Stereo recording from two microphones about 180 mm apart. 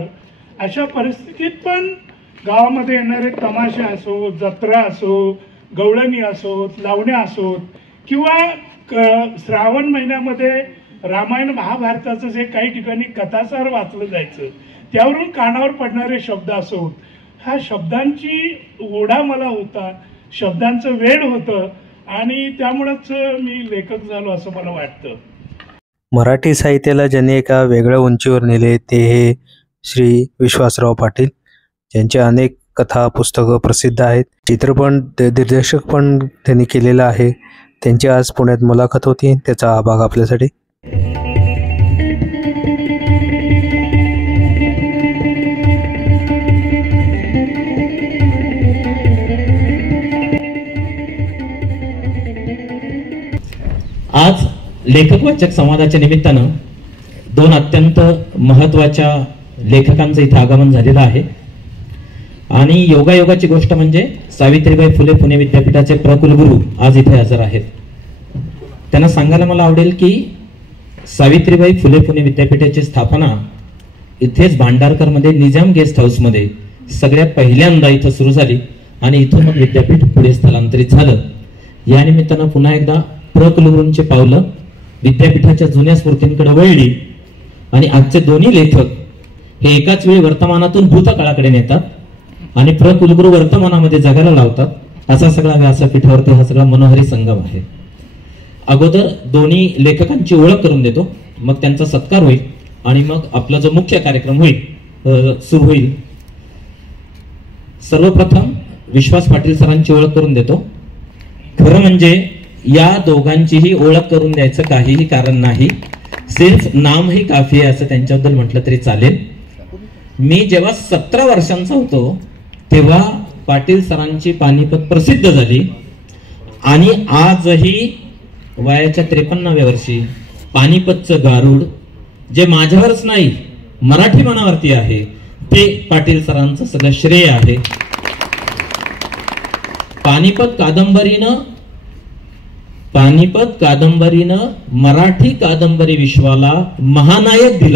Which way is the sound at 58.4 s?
45° left (ahead or behind).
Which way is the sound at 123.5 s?
50° left (ahead or behind).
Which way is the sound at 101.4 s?
40° left (ahead or behind).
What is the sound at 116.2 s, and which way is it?
Speech, 55° left (ahead or behind).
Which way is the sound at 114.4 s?
55° left (ahead or behind).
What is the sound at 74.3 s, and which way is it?
A man's voice, 50° left (ahead or behind).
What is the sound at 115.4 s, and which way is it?
Speech, 40° right (ahead or behind).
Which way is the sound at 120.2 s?
55° left (ahead or behind).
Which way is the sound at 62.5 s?
45° left (ahead or behind).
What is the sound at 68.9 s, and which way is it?
A man's voice, 45° left (ahead or behind).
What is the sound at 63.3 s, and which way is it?
A man's voice, 45° left (ahead or behind).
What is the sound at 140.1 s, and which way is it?
A man's voice, 40° left (ahead or behind).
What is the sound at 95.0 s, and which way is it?
A man's voice, 40° left (ahead or behind).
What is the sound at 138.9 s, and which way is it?
Applause, 70° right (ahead or behind).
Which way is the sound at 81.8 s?
40° left (ahead or behind).